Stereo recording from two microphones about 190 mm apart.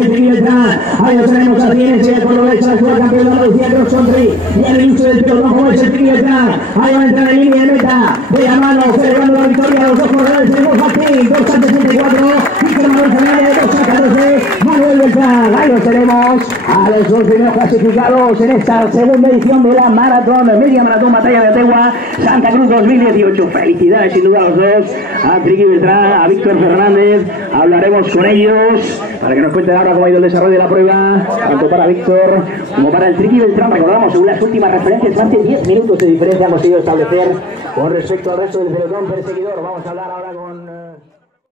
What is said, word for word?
Ahí lo tenemos a Rienche, por la derecha, juega campeón de Andalucía cross country. Y el ilustre del pelotón como es el Trivietran. Ahí va a entrar en línea de meta. De la mano, celebrando la victoria. Los dos corredores tenemos Martín, dos setenta y cuatro. Víctor Manuel Fernández, dos catorce. Manuel Beltrán. Ahí los tenemos a los dos primeros clasificados en esta segunda edición de la maratón, media maratón Batalla de Ategua, Santa Cruz dos mil dieciocho. Felicidades sin duda a los dos, a Triqui Beltrán, a Víctor Fernández. Hablaremos con ellos para que nos cuenten ahora cómo ha ido el desarrollo de la prueba, tanto para Víctor como para el Triqui Beltrán. Recordamos, según las últimas referencias, más de diez minutos de diferencia han conseguido establecer con respecto al resto del pelotón perseguidor. Vamos a hablar ahora con...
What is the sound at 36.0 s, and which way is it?
A man's voice, 25° right (ahead or behind).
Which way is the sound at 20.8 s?
60° right (ahead or behind).